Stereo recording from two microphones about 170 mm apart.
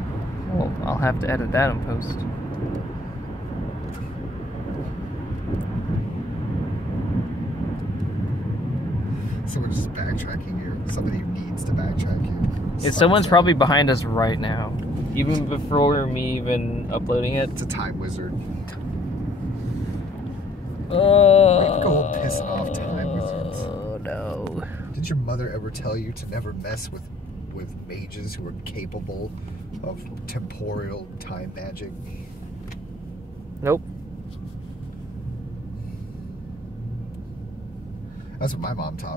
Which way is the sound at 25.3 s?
65° left (ahead or behind).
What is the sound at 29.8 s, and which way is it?
Speech, 65° left (ahead or behind).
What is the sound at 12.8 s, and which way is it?
Speech, 30° left (ahead or behind).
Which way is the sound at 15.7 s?
30° left (ahead or behind).